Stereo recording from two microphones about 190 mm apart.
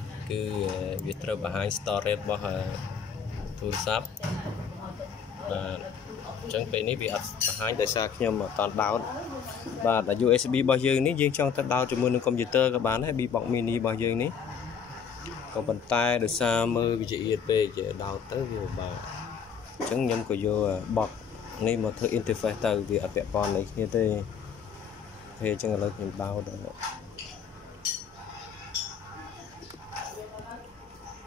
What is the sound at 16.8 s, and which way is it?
Speech, 20° left (ahead or behind).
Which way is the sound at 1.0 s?
5° left (ahead or behind).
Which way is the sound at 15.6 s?
5° left (ahead or behind).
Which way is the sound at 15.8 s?
5° left (ahead or behind).